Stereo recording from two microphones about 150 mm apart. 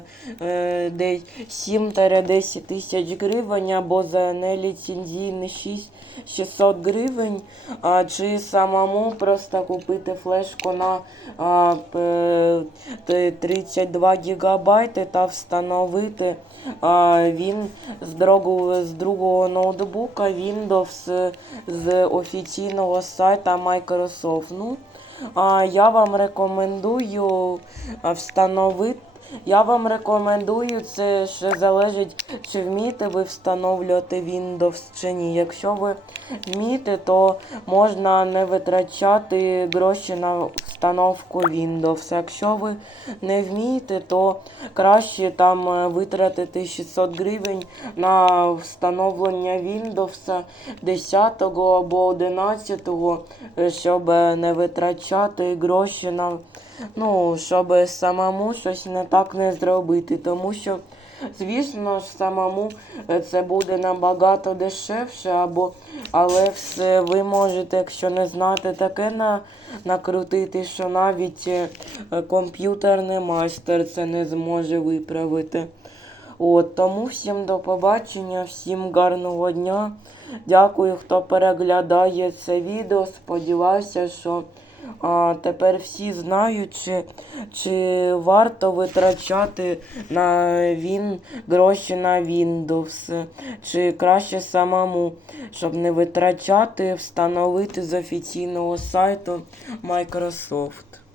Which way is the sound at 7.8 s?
40° left (ahead or behind).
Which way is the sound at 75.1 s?
20° left (ahead or behind).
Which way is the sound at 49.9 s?
30° left (ahead or behind).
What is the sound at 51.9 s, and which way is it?
Speech, 25° left (ahead or behind).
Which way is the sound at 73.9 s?
35° right (ahead or behind).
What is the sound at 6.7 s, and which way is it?
Speech, 30° left (ahead or behind).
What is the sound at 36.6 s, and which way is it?
Speech, 35° left (ahead or behind).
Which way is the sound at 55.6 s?
25° left (ahead or behind).